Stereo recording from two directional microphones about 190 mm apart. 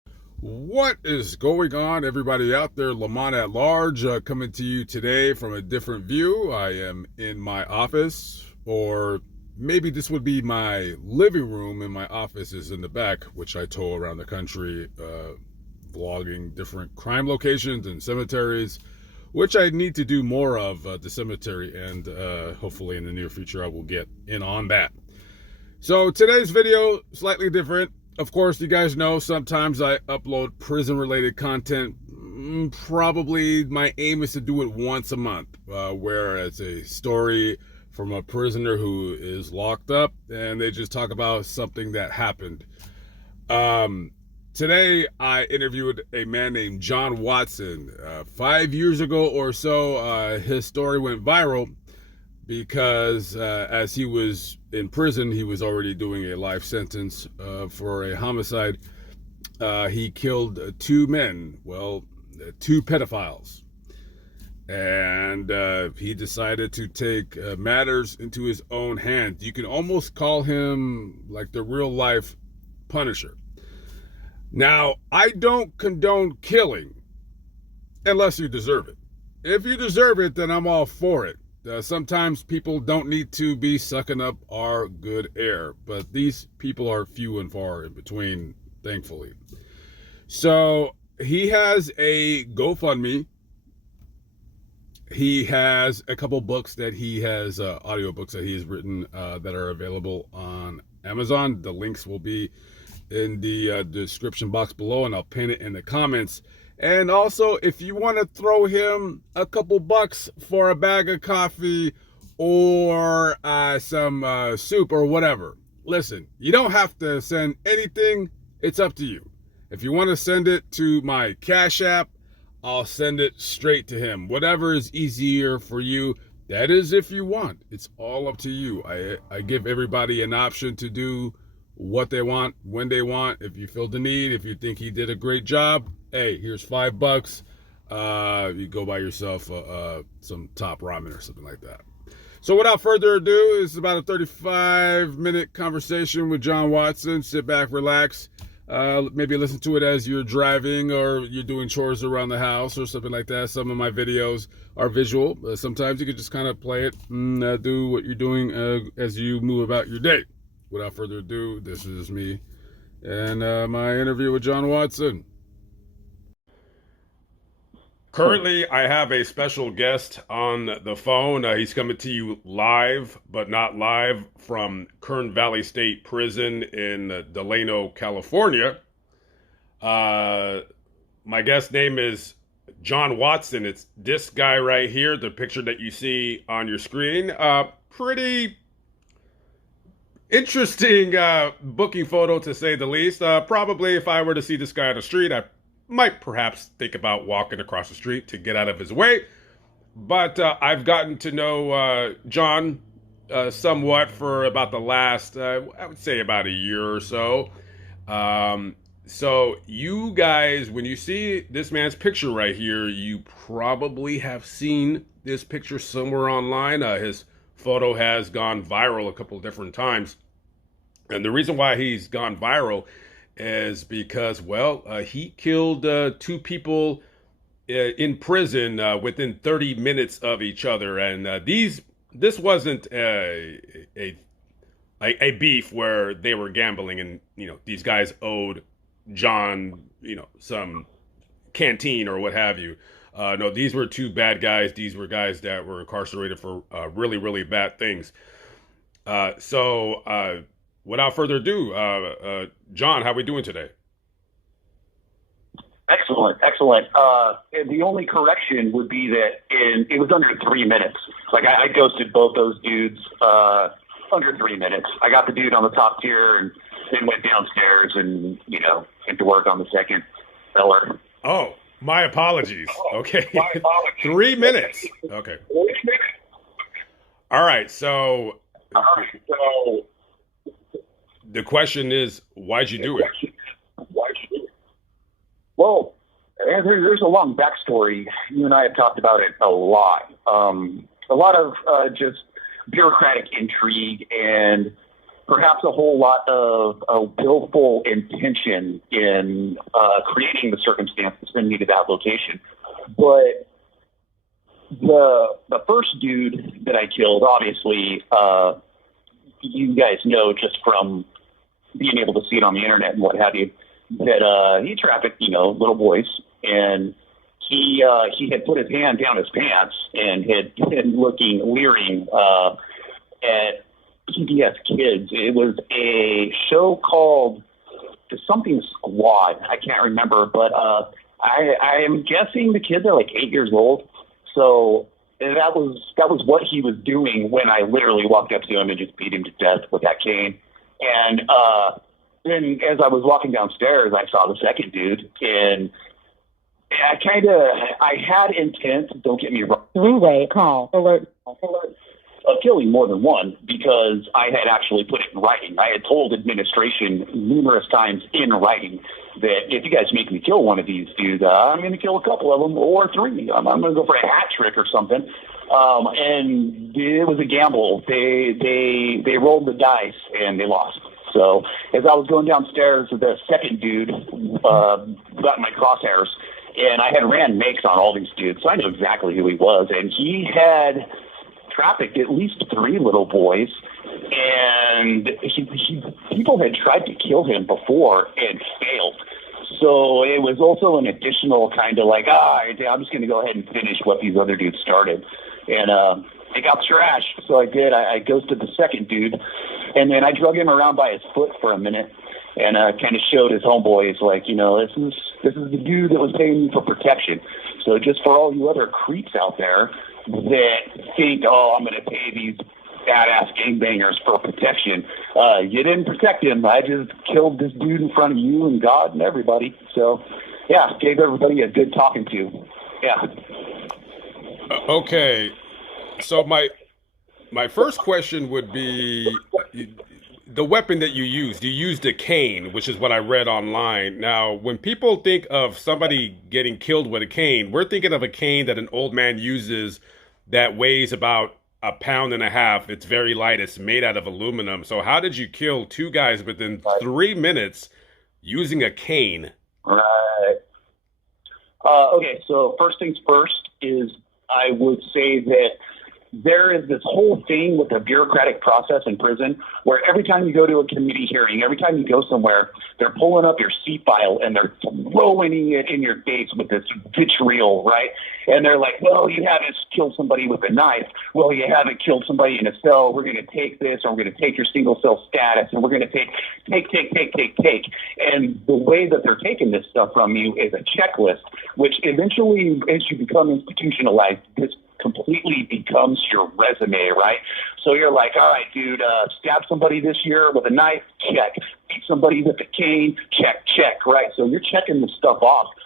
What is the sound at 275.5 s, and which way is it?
Speech, 40° right (ahead or behind).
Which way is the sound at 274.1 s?
10° left (ahead or behind).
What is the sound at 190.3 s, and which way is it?
A man's voice, 15° left (ahead or behind).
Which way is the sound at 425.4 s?
40° right (ahead or behind).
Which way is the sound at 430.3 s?
5° left (ahead or behind).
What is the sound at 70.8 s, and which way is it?
Speech, 20° left (ahead or behind).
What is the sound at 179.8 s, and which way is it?
A man's voice, 20° left (ahead or behind).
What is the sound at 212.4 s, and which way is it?
Speech, 5° left (ahead or behind).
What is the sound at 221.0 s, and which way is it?
Speech, 5° left (ahead or behind).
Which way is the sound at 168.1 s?
15° left (ahead or behind).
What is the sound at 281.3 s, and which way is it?
Speech, 5° left (ahead or behind).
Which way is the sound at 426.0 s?
5° left (ahead or behind).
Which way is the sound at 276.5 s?
40° right (ahead or behind).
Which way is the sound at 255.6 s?
40° right (ahead or behind).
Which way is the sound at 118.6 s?
20° left (ahead or behind).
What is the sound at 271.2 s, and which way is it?
Speech, 10° left (ahead or behind).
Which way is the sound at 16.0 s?
20° left (ahead or behind).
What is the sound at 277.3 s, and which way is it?
Speech, 10° left (ahead or behind).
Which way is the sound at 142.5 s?
20° left (ahead or behind).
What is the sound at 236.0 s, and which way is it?
Speech, 10° left (ahead or behind).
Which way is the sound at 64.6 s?
20° left (ahead or behind).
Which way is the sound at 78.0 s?
20° left (ahead or behind).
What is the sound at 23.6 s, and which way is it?
Speech, 15° left (ahead or behind).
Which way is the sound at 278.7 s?
40° right (ahead or behind).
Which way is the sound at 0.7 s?
20° left (ahead or behind).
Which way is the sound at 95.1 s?
20° left (ahead or behind).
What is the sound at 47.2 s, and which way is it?
Speech, 20° left (ahead or behind).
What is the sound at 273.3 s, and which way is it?
Speech, 35° right (ahead or behind).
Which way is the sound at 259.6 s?
40° right (ahead or behind).